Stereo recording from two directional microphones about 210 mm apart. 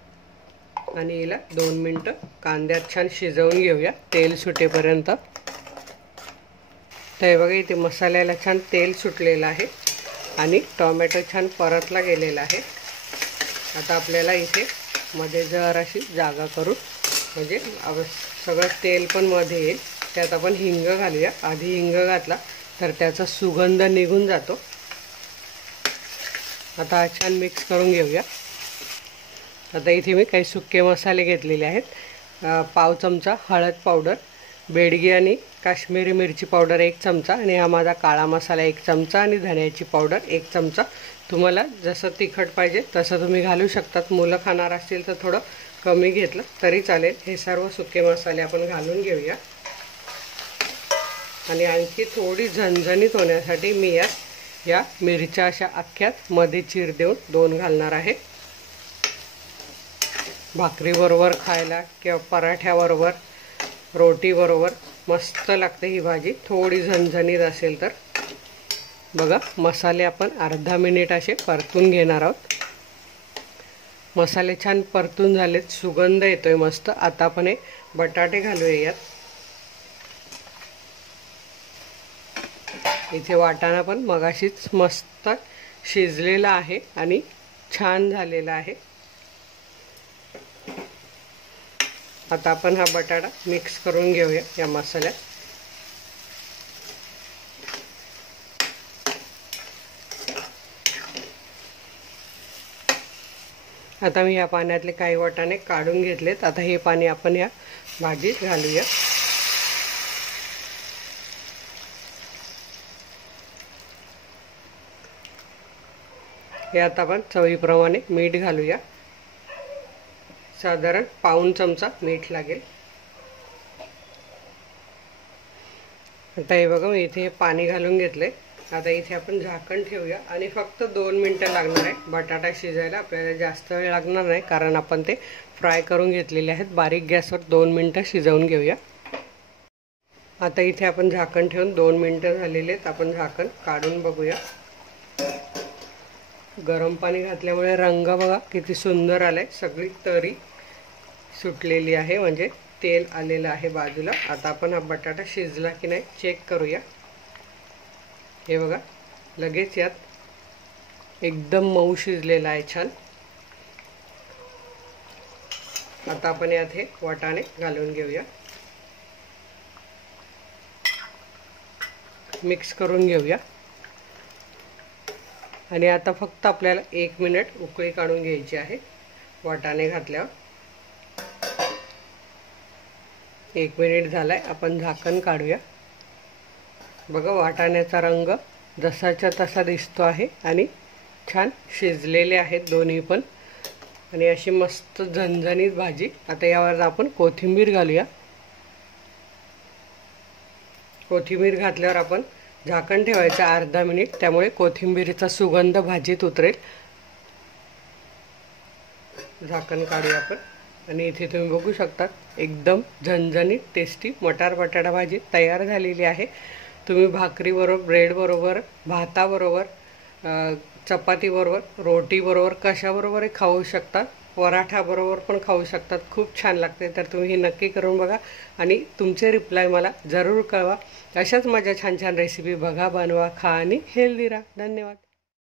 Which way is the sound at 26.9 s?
50° right (ahead or behind).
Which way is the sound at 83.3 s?
50° right (ahead or behind).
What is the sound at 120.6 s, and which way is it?
Speech, 45° right (ahead or behind).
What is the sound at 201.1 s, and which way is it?
Speech, 45° right (ahead or behind).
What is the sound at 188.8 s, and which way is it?
Speech, 40° right (ahead or behind).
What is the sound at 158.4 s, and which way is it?
Speech, 45° right (ahead or behind).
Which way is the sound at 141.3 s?
45° right (ahead or behind).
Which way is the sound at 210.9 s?
45° right (ahead or behind).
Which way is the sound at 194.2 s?
40° right (ahead or behind).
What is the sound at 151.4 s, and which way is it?
Speech, 45° right (ahead or behind).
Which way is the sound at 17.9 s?
55° right (ahead or behind).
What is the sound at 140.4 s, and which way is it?
Speech, 45° right (ahead or behind).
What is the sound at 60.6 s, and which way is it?
Speech, 45° right (ahead or behind).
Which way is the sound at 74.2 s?
45° right (ahead or behind).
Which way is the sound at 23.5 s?
45° right (ahead or behind).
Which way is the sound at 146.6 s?
40° right (ahead or behind).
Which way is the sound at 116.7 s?
45° right (ahead or behind).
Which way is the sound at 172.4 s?
45° right (ahead or behind).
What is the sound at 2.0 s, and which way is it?
Speech, 50° right (ahead or behind).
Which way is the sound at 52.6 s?
45° right (ahead or behind).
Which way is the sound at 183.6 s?
45° right (ahead or behind).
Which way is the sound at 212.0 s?
40° right (ahead or behind).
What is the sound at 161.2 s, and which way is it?
Speech, 40° right (ahead or behind).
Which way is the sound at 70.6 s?
45° right (ahead or behind).